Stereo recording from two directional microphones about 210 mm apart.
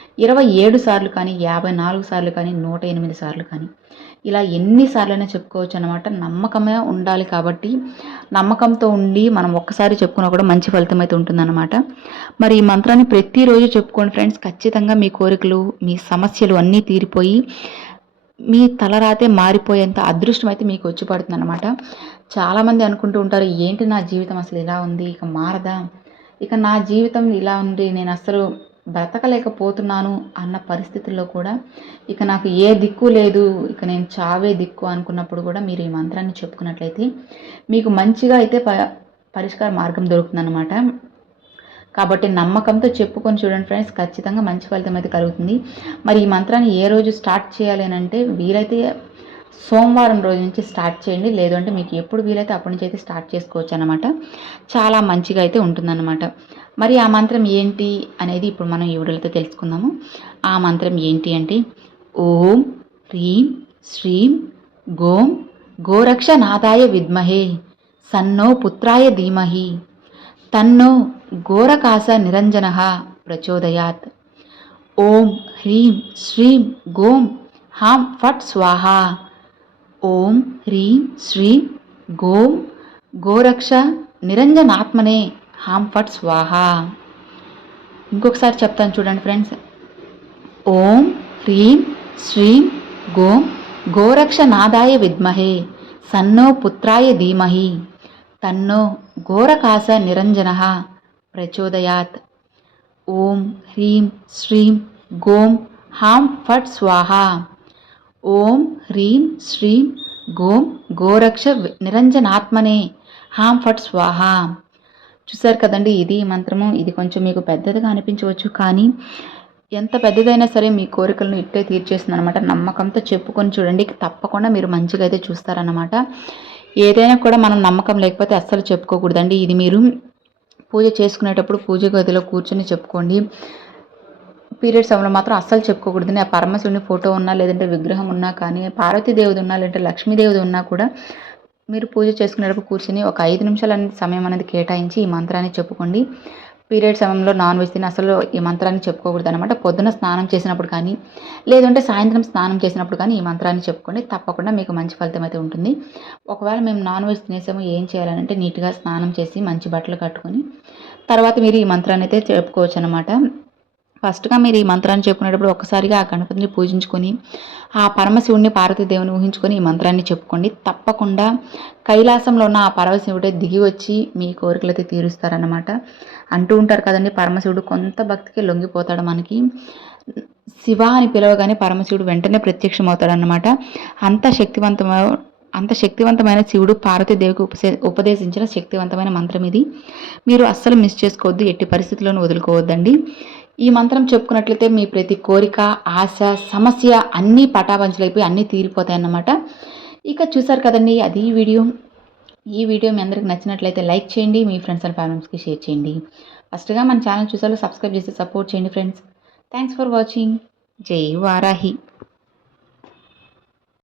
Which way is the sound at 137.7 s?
20° right (ahead or behind).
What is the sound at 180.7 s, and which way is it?
A woman's voice, 25° right (ahead or behind).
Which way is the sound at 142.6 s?
20° right (ahead or behind).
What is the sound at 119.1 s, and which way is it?
A woman's voice, 25° right (ahead or behind).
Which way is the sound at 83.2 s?
20° right (ahead or behind).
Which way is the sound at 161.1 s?
25° right (ahead or behind).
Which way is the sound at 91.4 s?
20° right (ahead or behind).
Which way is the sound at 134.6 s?
15° right (ahead or behind).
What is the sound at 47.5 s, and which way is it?
A woman's voice, 30° right (ahead or behind).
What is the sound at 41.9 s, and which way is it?
Speech, 30° right (ahead or behind).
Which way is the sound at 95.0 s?
20° right (ahead or behind).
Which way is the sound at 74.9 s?
20° right (ahead or behind).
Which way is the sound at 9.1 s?
25° right (ahead or behind).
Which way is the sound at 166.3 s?
25° right (ahead or behind).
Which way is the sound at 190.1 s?
40° right (ahead or behind).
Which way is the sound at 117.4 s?
30° right (ahead or behind).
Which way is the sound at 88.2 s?
25° right (ahead or behind).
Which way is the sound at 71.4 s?
20° right (ahead or behind).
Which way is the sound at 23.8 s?
20° right (ahead or behind).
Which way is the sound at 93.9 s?
20° right (ahead or behind).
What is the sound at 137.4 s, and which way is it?
A woman's voice, 10° right (ahead or behind).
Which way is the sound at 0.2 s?
30° right (ahead or behind).